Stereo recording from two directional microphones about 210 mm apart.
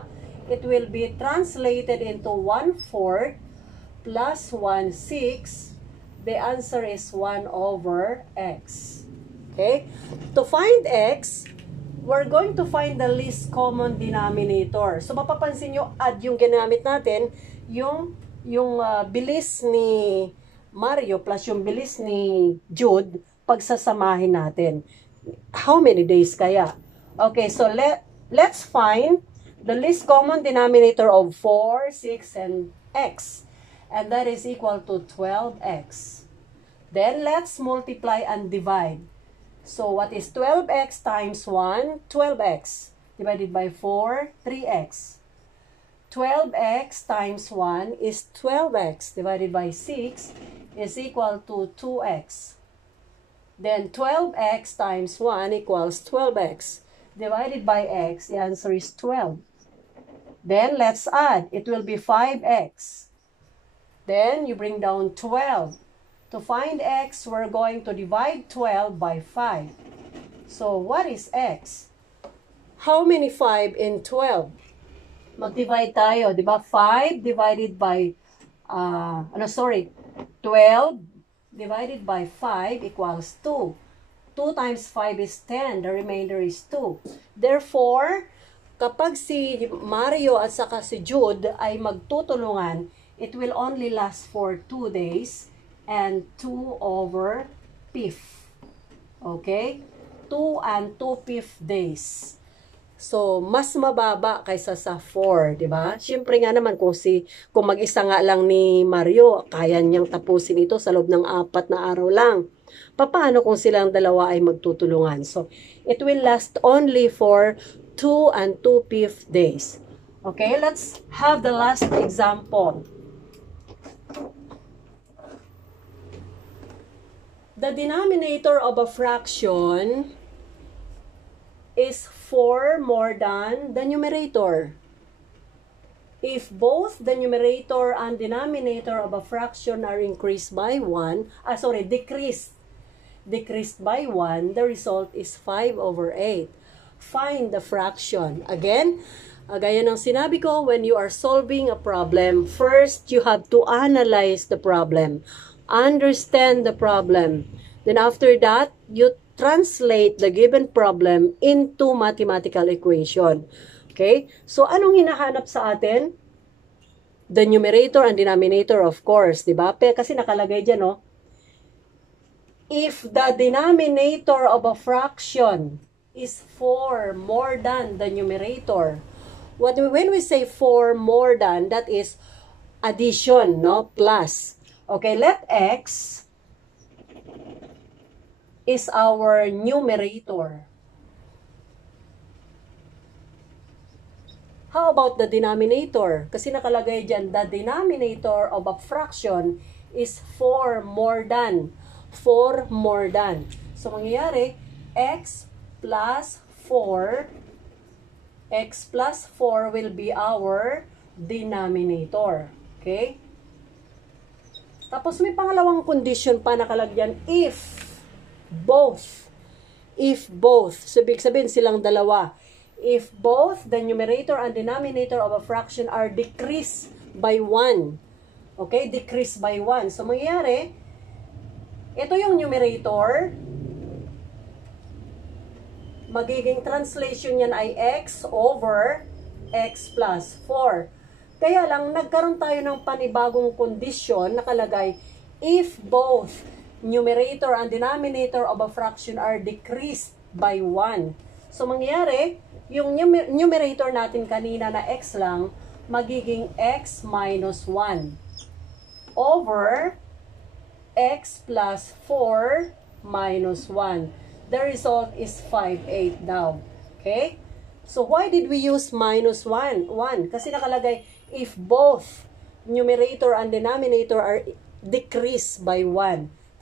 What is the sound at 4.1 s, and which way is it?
A woman's voice, 5° right (ahead or behind).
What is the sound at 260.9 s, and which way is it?
A woman's voice, 5° right (ahead or behind).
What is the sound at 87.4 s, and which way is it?
A woman's voice, centre (ahead or behind).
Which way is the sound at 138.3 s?
5° right (ahead or behind).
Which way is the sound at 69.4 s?
Centre (ahead or behind).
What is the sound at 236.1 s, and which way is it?
A woman's voice, 10° right (ahead or behind).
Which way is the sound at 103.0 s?
10° right (ahead or behind).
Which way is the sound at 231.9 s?
10° right (ahead or behind).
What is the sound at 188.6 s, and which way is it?
A woman's voice, 10° right (ahead or behind).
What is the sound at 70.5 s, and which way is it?
A woman's voice, centre (ahead or behind).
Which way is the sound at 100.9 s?
Centre (ahead or behind).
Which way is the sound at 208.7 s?
10° right (ahead or behind).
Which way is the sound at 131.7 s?
10° right (ahead or behind).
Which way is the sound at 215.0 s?
10° right (ahead or behind).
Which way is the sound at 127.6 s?
10° right (ahead or behind).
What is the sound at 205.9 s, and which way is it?
A woman's voice, 10° right (ahead or behind).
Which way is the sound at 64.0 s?
5° right (ahead or behind).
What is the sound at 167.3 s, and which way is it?
A woman's voice, 10° right (ahead or behind).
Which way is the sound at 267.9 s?
10° right (ahead or behind).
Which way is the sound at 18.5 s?
10° right (ahead or behind).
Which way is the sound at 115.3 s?
5° right (ahead or behind).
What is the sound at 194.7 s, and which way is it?
A woman's voice, 10° right (ahead or behind).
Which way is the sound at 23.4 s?
5° right (ahead or behind).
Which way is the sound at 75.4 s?
Centre (ahead or behind).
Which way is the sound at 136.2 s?
15° right (ahead or behind).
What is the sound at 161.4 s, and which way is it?
A woman's voice, 5° right (ahead or behind).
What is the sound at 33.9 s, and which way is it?
A woman's voice, centre (ahead or behind).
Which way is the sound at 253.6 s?
10° right (ahead or behind).